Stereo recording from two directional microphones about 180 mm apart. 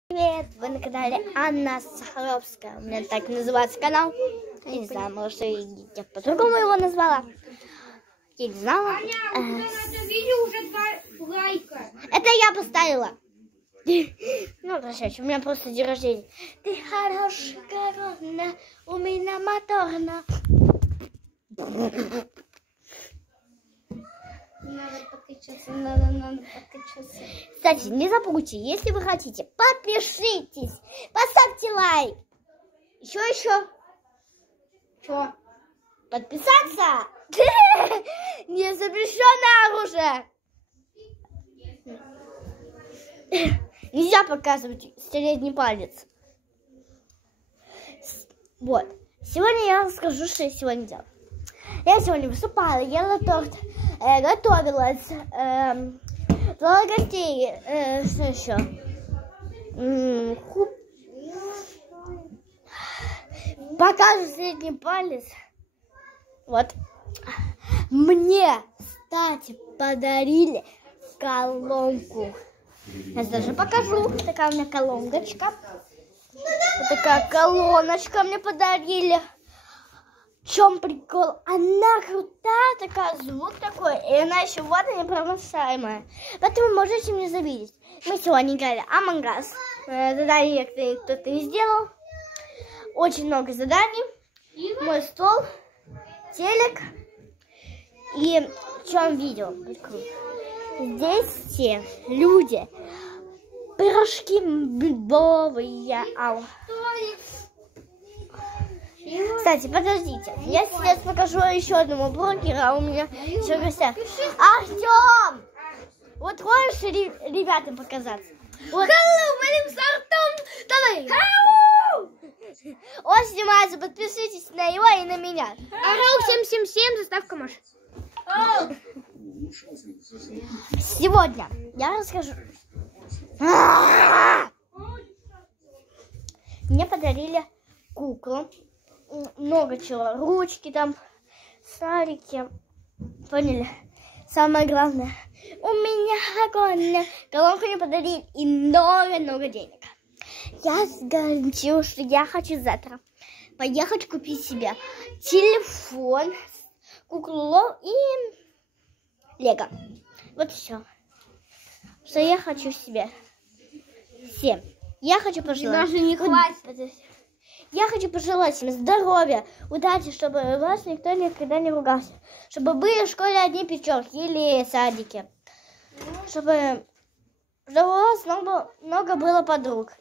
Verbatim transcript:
Привет! Вы на канале Анна Сахаровская. У меня так называется канал. Я не знаю, может, я по-другому его назвала. Я не знала. Это я поставила. Ну, прощай, у меня просто день рождения. Ты хорошая корона, у меня моторна. Надо подкачаться, надо, надо подкачаться. Кстати, не забудьте, если вы хотите, подпишитесь, поставьте лайк. Еще, еще. Что? Подписаться? Не запрещенное оружие. Нельзя показывать средний палец. Вот. Сегодня я расскажу, что я сегодня делала. Я сегодня выступала, ела торт, э, готовилась, э, звала гостей, э, что еще? М-м, покажу средний палец. Вот. Мне, кстати, подарили колонку. Я даже покажу. Такая у меня колоночка. Вот такая колоночка мне подарили. В чем прикол? Она крутая, такая, звук такой, и она еще водонепроницаемая. Поэтому можете мне завидеть. Мы сегодня играли Among Us. Задание кто-то не сделал. Очень много заданий. Мой стол, телек. И в чем видео? Здесь все люди. Пирожки бобовые. Ау. Кстати, подождите, я сейчас покажу еще одному блогеру, а у меня еще в гостях. Артем! Вот хочешь, ребятам показаться? Вот. Hello, my name is Артем! Давай! Hello! Он снимается, подпишитесь на него и на меня. Арау семь семь семь, заставка Маш. Сегодня я расскажу. Мне подарили куклу. Много чего. Ручки там, шарики. Поняли? Самое главное. У меня огонь. Колонку мне подарили и много-много денег. Я говорю, что я хочу завтра поехать купить себе телефон, куклу и лего. Вот все. Что я хочу себе. Всем. Я хочу пожелать. Даже не хватит. Я хочу пожелать всем здоровья, удачи, чтобы вас никто никогда не ругался. Чтобы были в школе одни пятерки или садики. Чтобы, чтобы у вас много, много было подруг.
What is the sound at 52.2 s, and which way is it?
A woman's voice, centre (ahead or behind).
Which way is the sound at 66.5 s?
5° left (ahead or behind).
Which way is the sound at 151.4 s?
Centre (ahead or behind).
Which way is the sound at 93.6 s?
Centre (ahead or behind).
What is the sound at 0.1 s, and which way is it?
A child's voice, 5° right (ahead or behind).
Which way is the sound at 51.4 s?
10° right (ahead or behind).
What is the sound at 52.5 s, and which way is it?
A child's voice, 15° left (ahead or behind).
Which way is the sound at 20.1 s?
20° right (ahead or behind).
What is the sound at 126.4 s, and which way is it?
A child's voice, centre (ahead or behind).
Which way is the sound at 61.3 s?
15° left (ahead or behind).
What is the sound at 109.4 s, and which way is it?
A child's voice, 10° right (ahead or behind).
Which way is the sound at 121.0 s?
15° left (ahead or behind).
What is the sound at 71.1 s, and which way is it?
A child's voice, 10° left (ahead or behind).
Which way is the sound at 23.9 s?
30° right (ahead or behind).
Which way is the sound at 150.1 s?
5° left (ahead or behind).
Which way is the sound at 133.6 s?
25° left (ahead or behind).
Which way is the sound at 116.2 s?
Centre (ahead or behind).